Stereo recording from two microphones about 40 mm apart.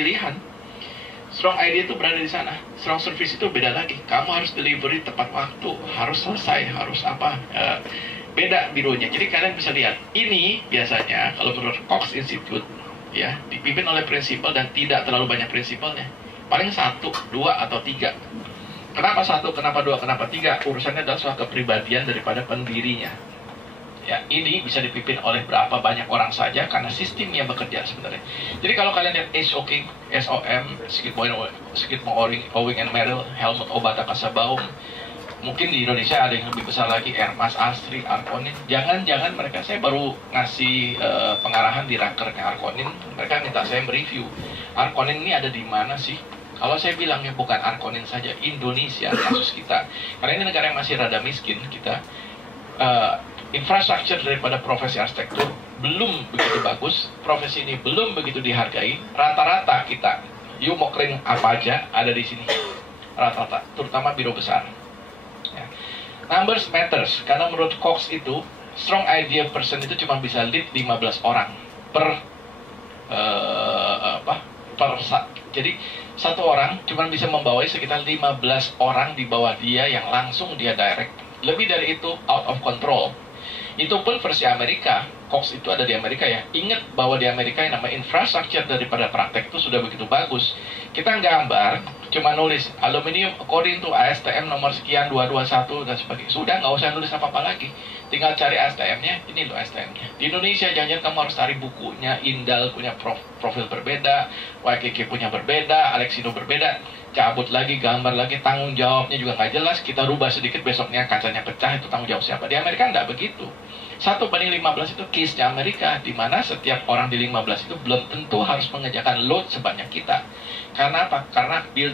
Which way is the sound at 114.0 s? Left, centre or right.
Left.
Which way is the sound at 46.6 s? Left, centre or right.
Left.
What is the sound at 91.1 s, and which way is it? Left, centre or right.
A man's voice, left.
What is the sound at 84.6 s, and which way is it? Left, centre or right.
A man's voice, left.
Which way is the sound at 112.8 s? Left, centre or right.
Left.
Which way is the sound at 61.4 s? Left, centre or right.
Left.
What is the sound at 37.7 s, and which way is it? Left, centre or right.
Speech, left.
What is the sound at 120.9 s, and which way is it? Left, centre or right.
Speech, left.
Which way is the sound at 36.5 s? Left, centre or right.
Left.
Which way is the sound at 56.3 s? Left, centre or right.
Centre.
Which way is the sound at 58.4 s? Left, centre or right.
Left.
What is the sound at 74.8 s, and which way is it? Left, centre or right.
Speech, left.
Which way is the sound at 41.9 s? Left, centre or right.
Left.